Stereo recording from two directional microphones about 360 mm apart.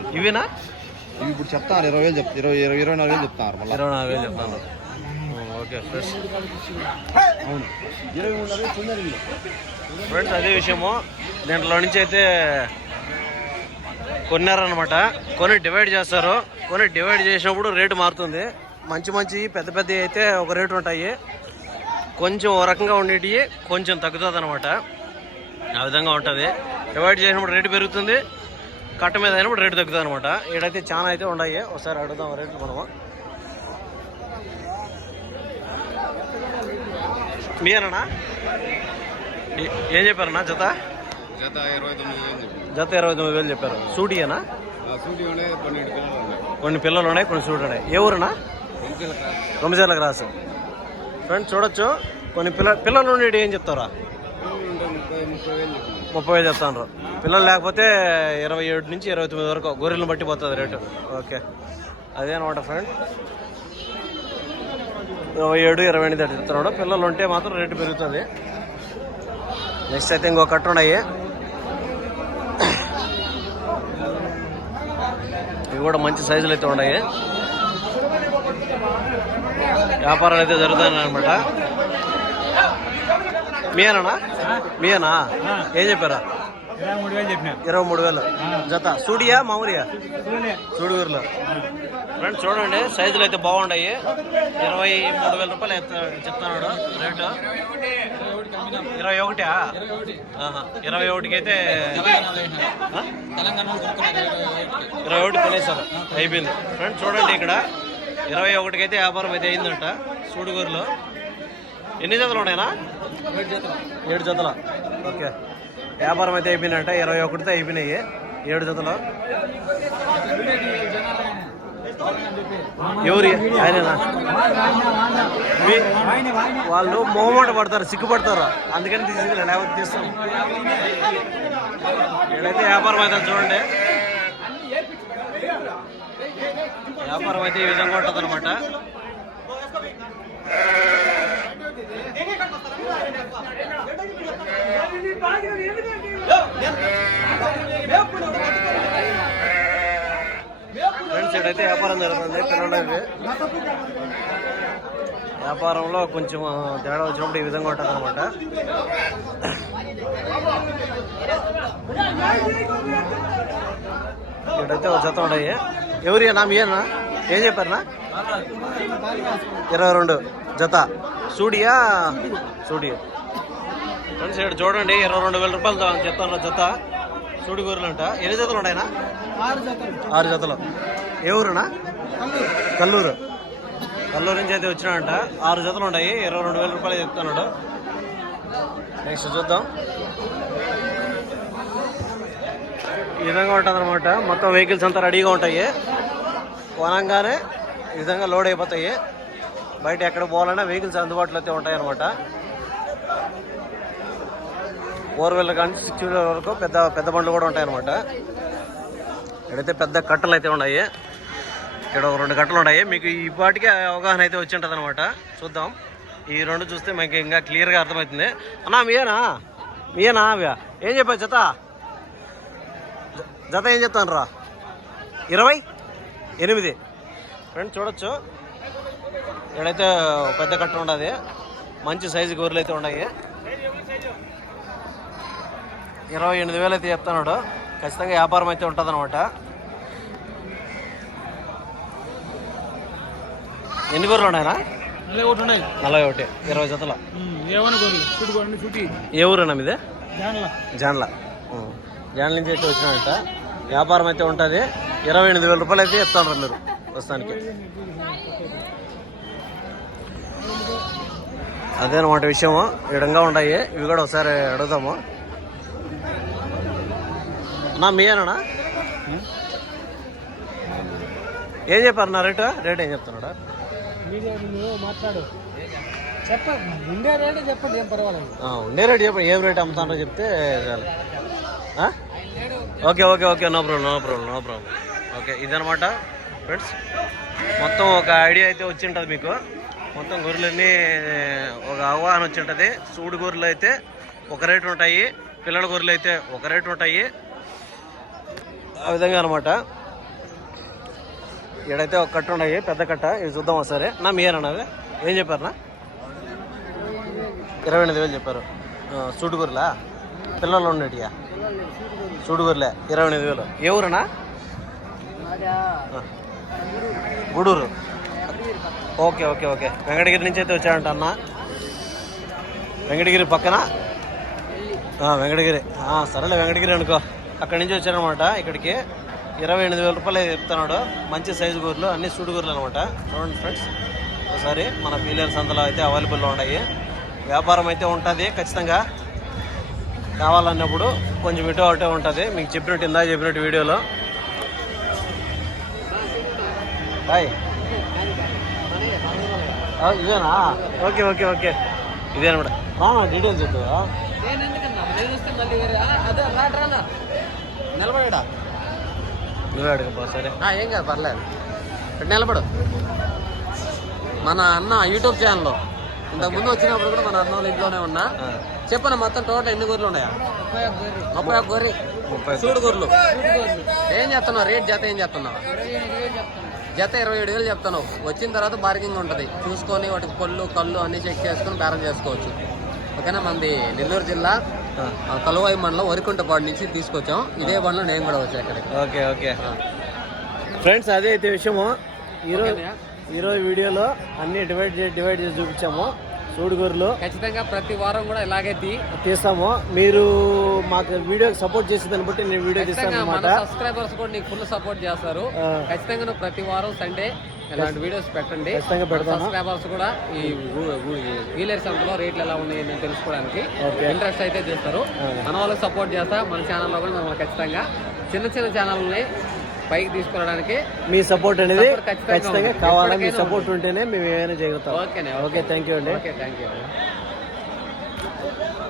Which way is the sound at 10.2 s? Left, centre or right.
Centre.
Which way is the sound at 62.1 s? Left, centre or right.
Centre.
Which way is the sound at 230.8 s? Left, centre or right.
Centre.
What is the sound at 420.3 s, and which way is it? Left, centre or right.
Speech, centre.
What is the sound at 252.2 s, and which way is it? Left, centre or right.
A man's voice, centre.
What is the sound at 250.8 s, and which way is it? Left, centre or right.
A man's voice, centre.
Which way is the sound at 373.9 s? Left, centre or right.
Centre.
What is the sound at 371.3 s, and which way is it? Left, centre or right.
A man's voice, centre.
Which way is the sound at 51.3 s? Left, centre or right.
Centre.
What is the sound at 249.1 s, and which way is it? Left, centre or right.
A man's voice, centre.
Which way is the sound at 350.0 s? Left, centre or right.
Centre.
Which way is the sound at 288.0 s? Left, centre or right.
Centre.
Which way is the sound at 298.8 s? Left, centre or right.
Centre.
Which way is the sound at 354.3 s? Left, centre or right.
Right.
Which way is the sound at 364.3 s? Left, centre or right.
Centre.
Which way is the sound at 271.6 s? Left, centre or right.
Centre.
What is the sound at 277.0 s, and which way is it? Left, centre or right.
Speech, right.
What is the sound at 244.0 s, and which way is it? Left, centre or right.
A man's voice, centre.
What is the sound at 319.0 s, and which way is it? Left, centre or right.
A man's voice, centre.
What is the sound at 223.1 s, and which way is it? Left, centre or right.
A man's voice, centre.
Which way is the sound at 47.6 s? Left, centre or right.
Centre.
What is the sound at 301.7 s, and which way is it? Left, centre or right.
Speech, centre.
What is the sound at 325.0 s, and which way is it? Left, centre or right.
A man's voice, centre.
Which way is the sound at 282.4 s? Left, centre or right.
Right.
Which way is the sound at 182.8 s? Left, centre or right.
Centre.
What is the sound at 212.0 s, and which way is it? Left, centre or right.
A man's voice, centre.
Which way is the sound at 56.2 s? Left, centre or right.
Centre.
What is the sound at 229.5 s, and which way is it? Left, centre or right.
A man's voice, centre.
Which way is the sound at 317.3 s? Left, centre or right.
Centre.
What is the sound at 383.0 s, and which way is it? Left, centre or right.
Speech, centre.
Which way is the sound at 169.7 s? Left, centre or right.
Centre.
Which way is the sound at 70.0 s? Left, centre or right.
Centre.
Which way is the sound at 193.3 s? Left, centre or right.
Centre.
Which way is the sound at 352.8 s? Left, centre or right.
Centre.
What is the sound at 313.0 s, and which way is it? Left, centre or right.
A man's voice, centre.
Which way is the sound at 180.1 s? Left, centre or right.
Centre.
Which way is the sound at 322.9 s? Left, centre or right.
Centre.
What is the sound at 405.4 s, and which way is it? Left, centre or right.
Speech, centre.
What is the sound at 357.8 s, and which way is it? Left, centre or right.
Speech, centre.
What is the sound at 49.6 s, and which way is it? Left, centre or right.
Speech, centre.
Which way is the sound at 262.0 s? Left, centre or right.
Centre.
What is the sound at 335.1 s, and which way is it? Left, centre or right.
A man's voice, centre.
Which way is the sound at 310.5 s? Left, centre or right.
Centre.